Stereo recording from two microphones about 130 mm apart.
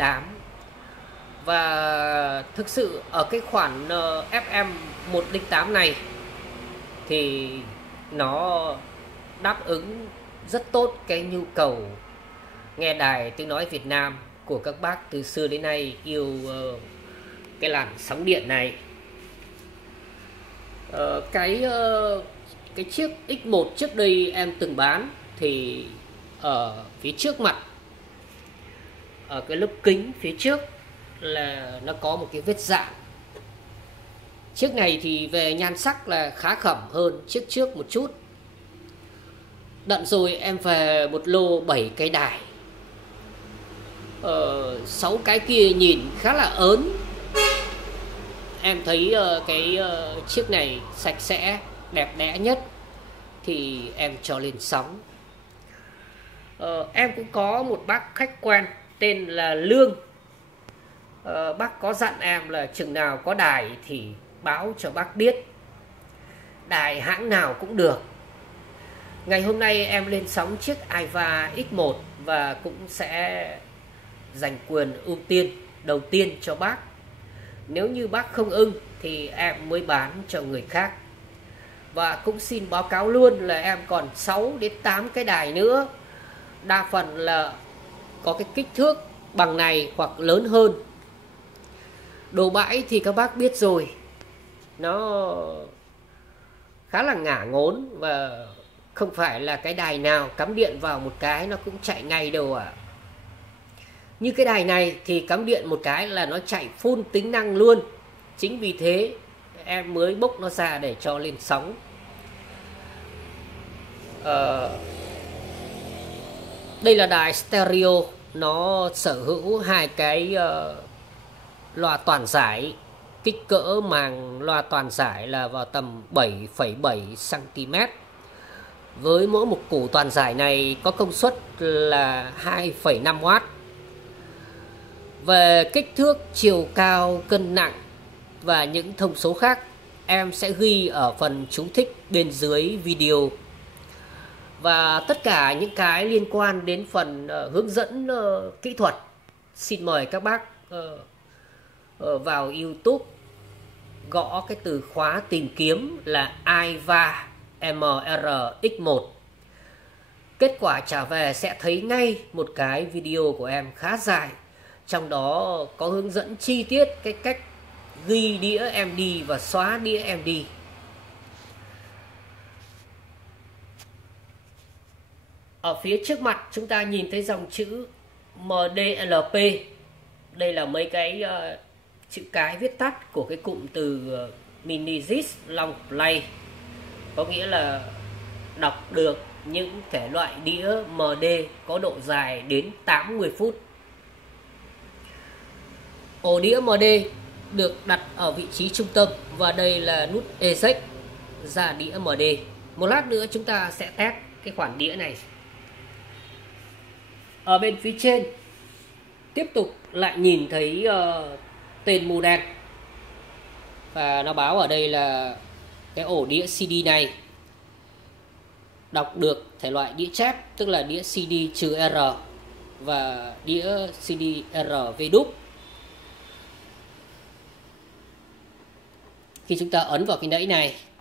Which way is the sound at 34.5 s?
30° right (ahead or behind).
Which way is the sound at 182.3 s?
10° right (ahead or behind).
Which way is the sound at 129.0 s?
20° right (ahead or behind).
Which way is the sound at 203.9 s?
5° right (ahead or behind).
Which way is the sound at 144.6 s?
20° right (ahead or behind).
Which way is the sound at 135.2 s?
20° right (ahead or behind).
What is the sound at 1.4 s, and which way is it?
Speech, 10° right (ahead or behind).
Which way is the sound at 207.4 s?
20° right (ahead or behind).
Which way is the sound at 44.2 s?
35° right (ahead or behind).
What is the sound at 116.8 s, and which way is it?
Speech, 15° right (ahead or behind).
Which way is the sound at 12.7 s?
10° right (ahead or behind).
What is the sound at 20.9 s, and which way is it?
Speech, 25° right (ahead or behind).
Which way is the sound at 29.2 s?
5° right (ahead or behind).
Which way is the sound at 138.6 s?
20° right (ahead or behind).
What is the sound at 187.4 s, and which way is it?
Speech, 15° right (ahead or behind).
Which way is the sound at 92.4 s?
20° right (ahead or behind).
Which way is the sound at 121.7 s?
20° right (ahead or behind).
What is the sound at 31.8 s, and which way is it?
Speech, 30° right (ahead or behind).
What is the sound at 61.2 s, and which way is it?
Speech, 15° right (ahead or behind).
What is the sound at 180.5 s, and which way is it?
Speech, 10° right (ahead or behind).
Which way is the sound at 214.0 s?
35° right (ahead or behind).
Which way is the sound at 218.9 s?
35° right (ahead or behind).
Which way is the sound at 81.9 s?
15° right (ahead or behind).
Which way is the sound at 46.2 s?
35° right (ahead or behind).